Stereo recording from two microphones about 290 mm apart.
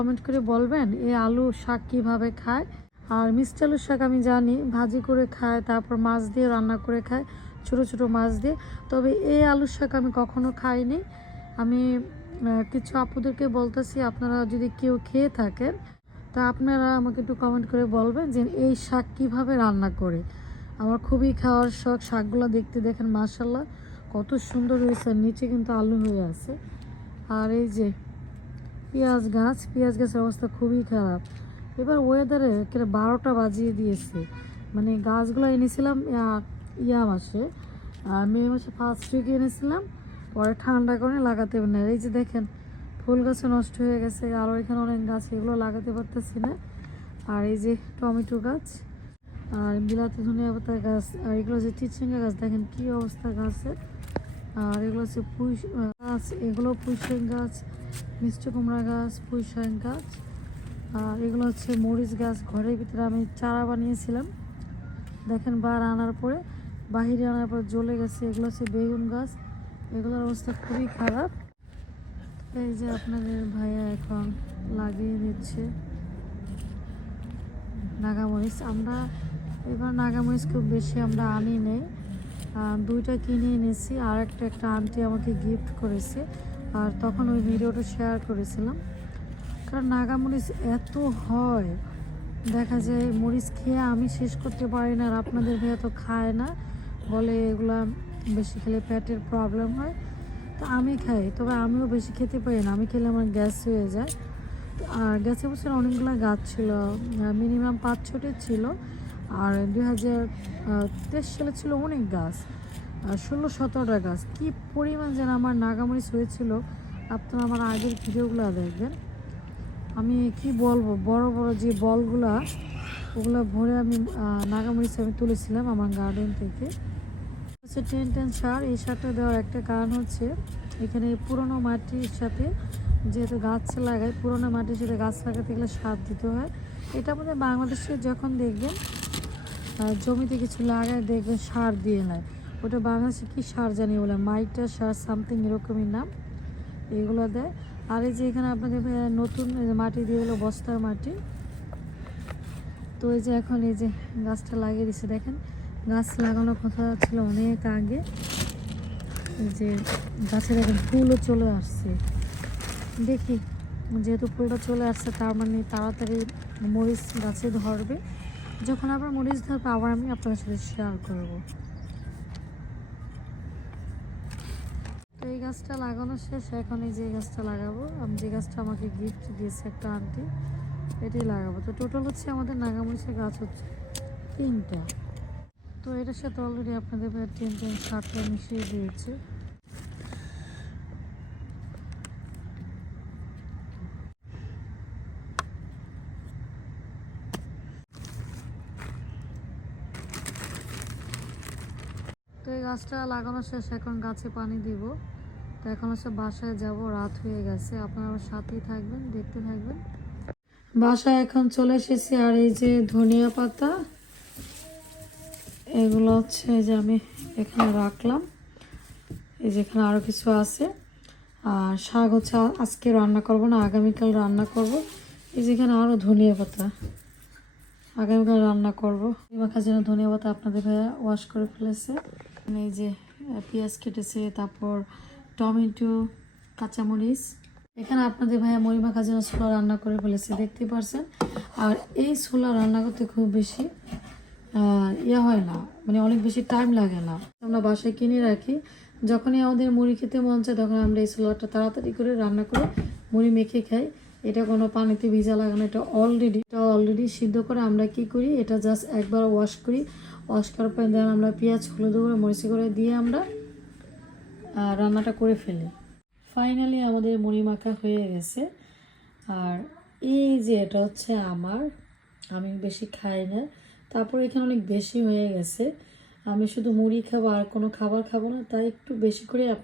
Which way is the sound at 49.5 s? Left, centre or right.
Left.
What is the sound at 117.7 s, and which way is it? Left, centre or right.
Speech, left.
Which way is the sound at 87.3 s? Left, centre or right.
Centre.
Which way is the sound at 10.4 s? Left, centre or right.
Centre.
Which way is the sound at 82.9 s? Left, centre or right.
Centre.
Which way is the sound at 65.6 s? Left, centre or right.
Centre.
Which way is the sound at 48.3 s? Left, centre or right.
Left.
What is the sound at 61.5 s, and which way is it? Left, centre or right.
A woman's voice, centre.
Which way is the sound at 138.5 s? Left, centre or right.
Centre.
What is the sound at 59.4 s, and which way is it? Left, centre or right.
A woman's voice, centre.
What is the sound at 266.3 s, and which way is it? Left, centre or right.
Speech, centre.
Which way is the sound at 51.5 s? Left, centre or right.
Centre.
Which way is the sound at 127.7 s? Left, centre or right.
Centre.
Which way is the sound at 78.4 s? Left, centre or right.
Centre.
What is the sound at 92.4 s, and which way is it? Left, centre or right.
Speech, centre.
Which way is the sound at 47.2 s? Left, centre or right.
Centre.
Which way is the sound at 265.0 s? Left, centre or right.
Centre.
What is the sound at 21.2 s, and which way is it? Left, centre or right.
Speech, centre.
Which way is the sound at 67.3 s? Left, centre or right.
Centre.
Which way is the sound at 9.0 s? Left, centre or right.
Left.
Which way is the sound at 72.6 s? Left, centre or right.
Centre.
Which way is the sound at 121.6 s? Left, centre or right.
Centre.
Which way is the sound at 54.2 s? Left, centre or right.
Centre.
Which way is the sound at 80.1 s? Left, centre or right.
Centre.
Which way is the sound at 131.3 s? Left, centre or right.
Centre.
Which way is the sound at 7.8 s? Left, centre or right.
Centre.